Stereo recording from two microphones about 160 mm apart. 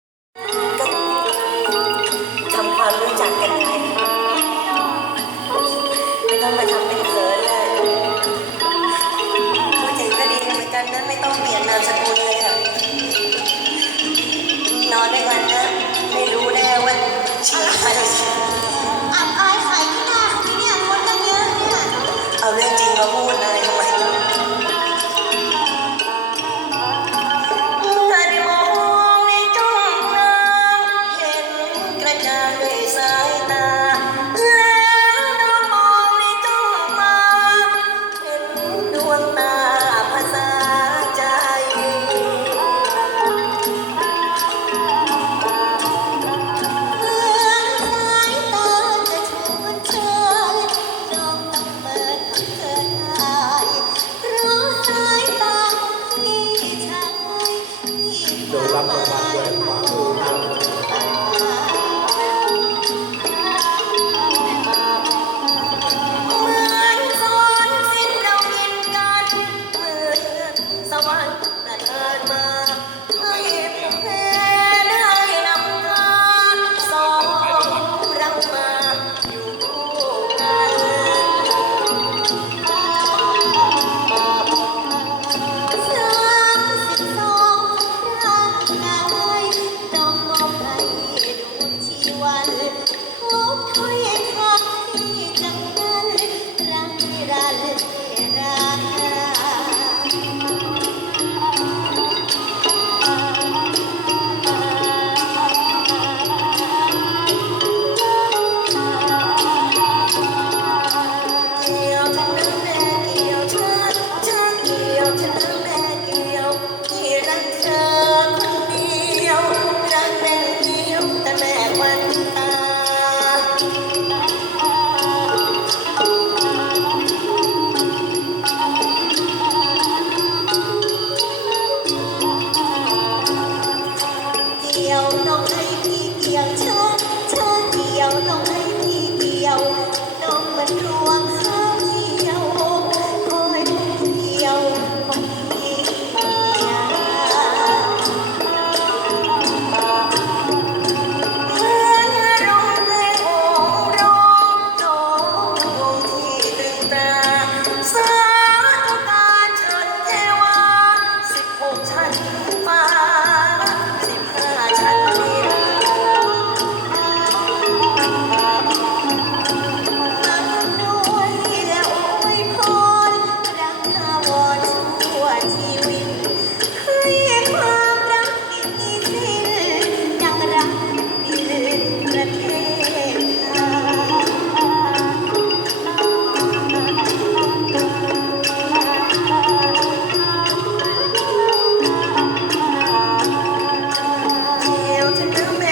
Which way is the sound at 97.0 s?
25° right (ahead or behind).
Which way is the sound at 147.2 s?
20° right (ahead or behind).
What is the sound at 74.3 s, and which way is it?
Music, 25° right (ahead or behind).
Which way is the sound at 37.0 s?
20° right (ahead or behind).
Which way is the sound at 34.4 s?
15° right (ahead or behind).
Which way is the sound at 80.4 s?
25° right (ahead or behind).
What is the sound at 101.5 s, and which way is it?
Music, 25° right (ahead or behind).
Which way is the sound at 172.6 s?
15° right (ahead or behind).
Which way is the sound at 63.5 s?
25° right (ahead or behind).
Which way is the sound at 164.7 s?
15° right (ahead or behind).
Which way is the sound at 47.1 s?
20° right (ahead or behind).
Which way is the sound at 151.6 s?
15° right (ahead or behind).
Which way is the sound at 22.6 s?
25° right (ahead or behind).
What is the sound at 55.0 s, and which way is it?
Music, 20° right (ahead or behind).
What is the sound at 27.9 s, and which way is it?
Music, 20° right (ahead or behind).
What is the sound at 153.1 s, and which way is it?
Music, 15° right (ahead or behind).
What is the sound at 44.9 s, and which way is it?
Music, 20° right (ahead or behind).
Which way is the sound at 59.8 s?
25° right (ahead or behind).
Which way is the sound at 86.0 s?
25° right (ahead or behind).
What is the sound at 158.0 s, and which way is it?
Music, 15° right (ahead or behind).